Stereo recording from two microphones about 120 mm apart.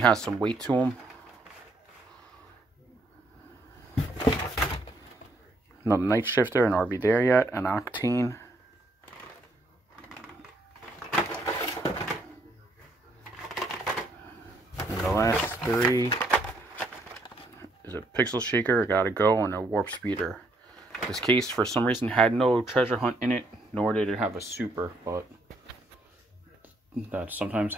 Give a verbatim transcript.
has some weight to them. Another night shifter, an R V there yet, an Octane. And the last three is a Pixel Shaker, Gotta Go, and a Warp Speeder. This case, for some reason, had no Treasure Hunt in it, nor did it have a Super, but that sometimes happens.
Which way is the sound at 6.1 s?
20° right (ahead or behind).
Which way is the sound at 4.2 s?
45° left (ahead or behind).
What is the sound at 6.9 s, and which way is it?
Speech, 20° left (ahead or behind).